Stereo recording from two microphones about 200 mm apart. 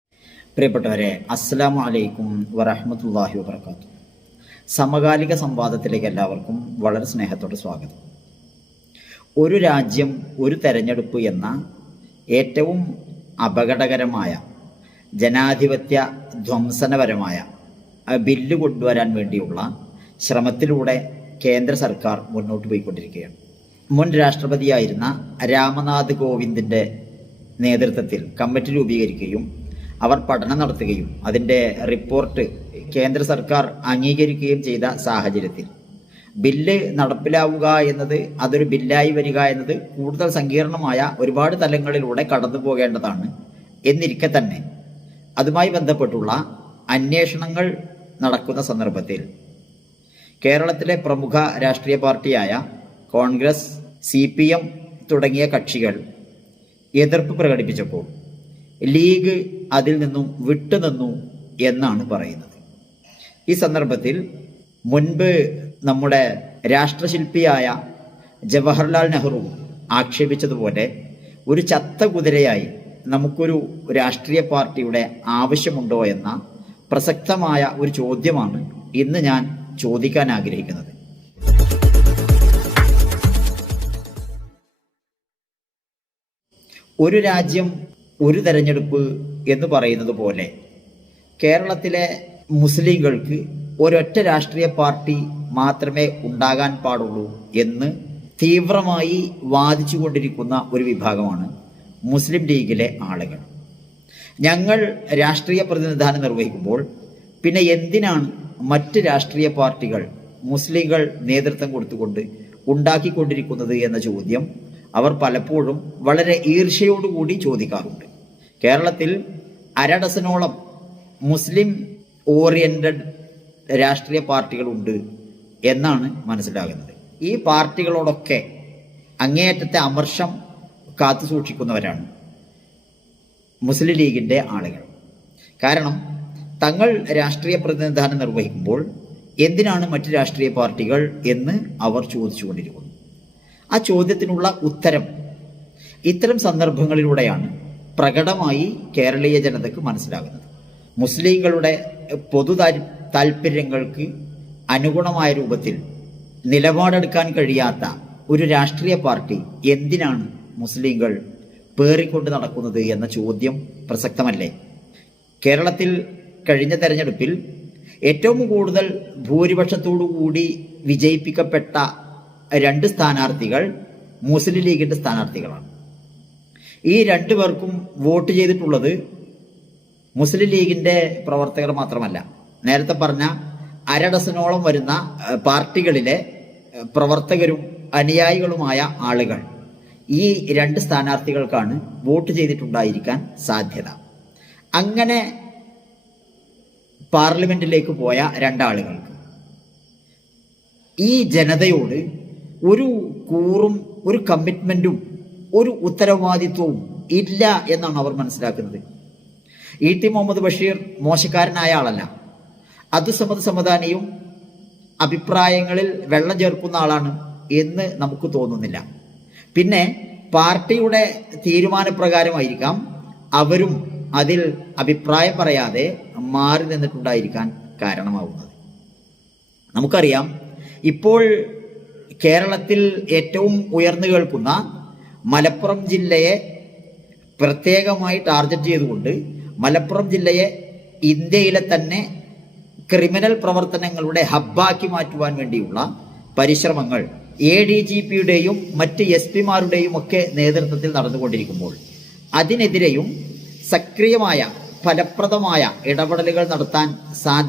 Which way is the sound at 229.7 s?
5° right (ahead or behind).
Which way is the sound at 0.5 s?
5° right (ahead or behind).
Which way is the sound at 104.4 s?
5° right (ahead or behind).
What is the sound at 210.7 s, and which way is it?
A man's voice, 10° right (ahead or behind).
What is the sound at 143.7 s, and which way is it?
A man's voice, 5° right (ahead or behind).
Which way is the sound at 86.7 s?
5° right (ahead or behind).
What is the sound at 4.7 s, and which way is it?
A man's voice, 5° right (ahead or behind).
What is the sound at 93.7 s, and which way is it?
A man's voice, 5° right (ahead or behind).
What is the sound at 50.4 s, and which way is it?
A man's voice, 5° right (ahead or behind).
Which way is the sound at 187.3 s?
5° right (ahead or behind).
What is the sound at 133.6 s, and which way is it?
A man's voice, 5° right (ahead or behind).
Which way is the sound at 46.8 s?
5° right (ahead or behind).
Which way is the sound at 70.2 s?
5° right (ahead or behind).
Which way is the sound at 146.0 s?
5° right (ahead or behind).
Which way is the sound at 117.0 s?
5° right (ahead or behind).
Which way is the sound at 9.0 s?
5° right (ahead or behind).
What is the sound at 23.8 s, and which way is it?
A man's voice, 5° right (ahead or behind).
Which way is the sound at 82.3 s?
Centre (ahead or behind).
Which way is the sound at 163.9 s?
5° right (ahead or behind).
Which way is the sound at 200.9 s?
5° right (ahead or behind).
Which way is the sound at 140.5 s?
5° right (ahead or behind).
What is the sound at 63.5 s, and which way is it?
A man's voice, 5° right (ahead or behind).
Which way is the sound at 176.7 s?
5° right (ahead or behind).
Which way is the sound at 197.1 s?
10° right (ahead or behind).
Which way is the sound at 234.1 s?
5° right (ahead or behind).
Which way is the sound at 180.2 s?
10° right (ahead or behind).